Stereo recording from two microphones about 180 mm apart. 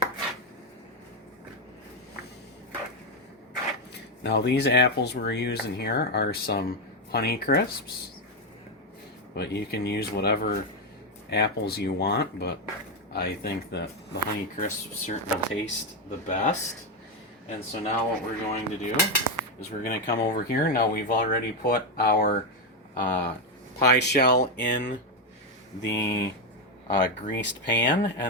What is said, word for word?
Now these apples we're using here are some Honey Crisps, but you can use whatever apples you want, but I think that the Honey Crisps certainly taste the best. And so now what we're going to do is we're going to come over here. Now we've already put our uh, pie shell in the uh, greased pan, and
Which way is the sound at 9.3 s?
65° left (ahead or behind).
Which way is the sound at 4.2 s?
70° left (ahead or behind).